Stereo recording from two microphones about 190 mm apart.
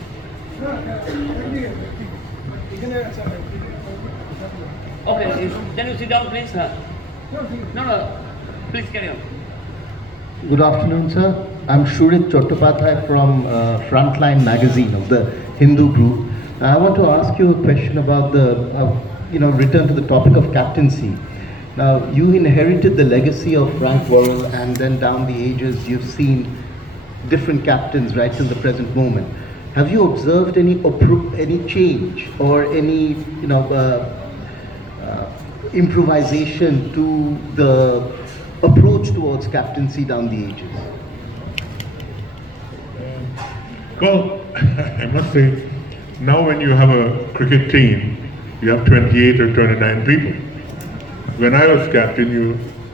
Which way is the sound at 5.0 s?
60° left (ahead or behind).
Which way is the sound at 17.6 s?
55° left (ahead or behind).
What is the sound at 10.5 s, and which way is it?
A man's voice, 60° left (ahead or behind).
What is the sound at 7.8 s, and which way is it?
A man's voice, 60° left (ahead or behind).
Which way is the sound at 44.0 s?
55° left (ahead or behind).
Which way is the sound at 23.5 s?
40° left (ahead or behind).